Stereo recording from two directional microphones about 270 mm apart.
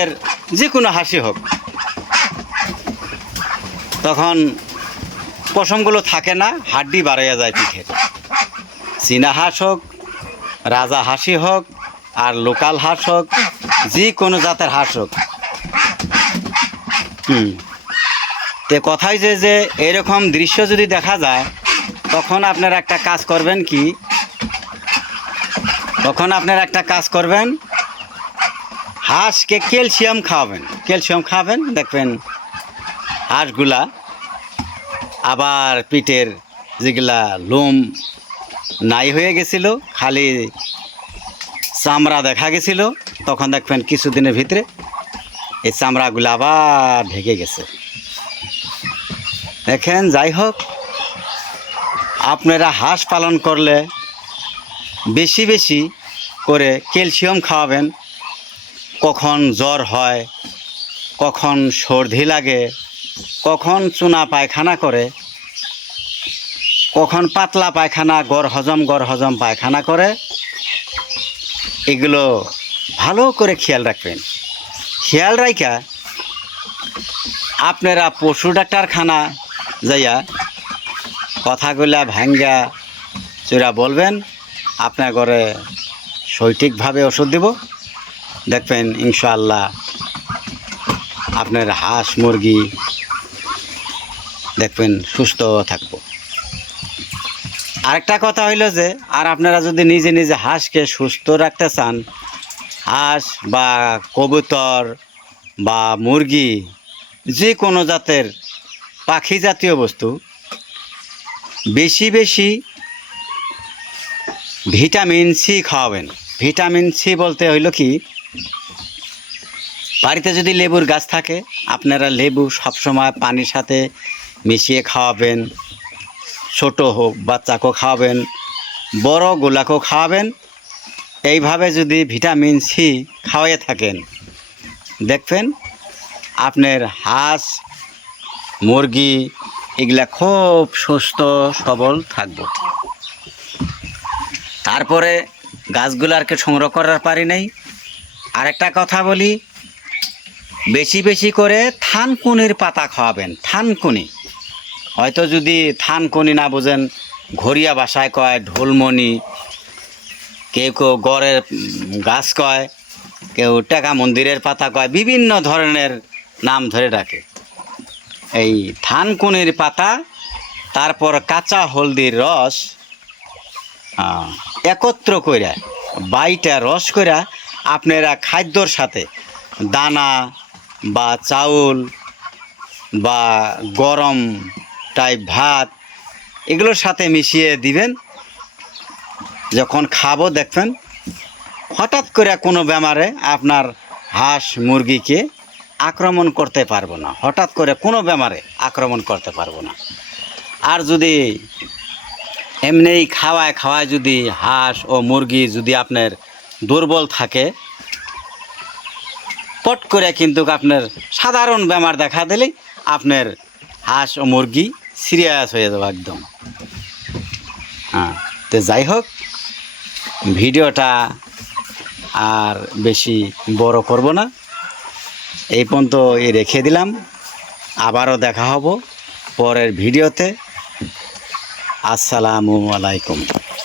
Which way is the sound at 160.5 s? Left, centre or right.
Centre.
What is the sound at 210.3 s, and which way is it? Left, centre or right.
Speech, centre.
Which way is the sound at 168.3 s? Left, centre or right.
Centre.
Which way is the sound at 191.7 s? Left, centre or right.
Centre.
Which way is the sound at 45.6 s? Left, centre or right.
Centre.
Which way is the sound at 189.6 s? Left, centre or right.
Centre.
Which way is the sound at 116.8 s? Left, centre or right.
Centre.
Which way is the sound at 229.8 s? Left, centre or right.
Centre.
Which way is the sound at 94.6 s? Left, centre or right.
Centre.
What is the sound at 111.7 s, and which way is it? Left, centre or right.
Speech, centre.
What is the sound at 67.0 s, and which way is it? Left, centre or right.
A man's voice, centre.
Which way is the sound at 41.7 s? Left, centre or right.
Centre.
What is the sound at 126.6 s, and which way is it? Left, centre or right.
Speech, centre.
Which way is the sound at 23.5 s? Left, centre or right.
Centre.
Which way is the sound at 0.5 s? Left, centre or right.
Centre.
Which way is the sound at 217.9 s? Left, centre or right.
Centre.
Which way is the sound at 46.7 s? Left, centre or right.
Centre.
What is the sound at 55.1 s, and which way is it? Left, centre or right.
A man's voice, centre.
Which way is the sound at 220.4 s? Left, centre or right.
Centre.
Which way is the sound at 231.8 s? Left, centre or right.
Centre.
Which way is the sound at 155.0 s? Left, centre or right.
Centre.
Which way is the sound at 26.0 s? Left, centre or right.
Centre.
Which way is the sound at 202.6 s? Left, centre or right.
Centre.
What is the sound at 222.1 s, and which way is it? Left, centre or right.
Speech, centre.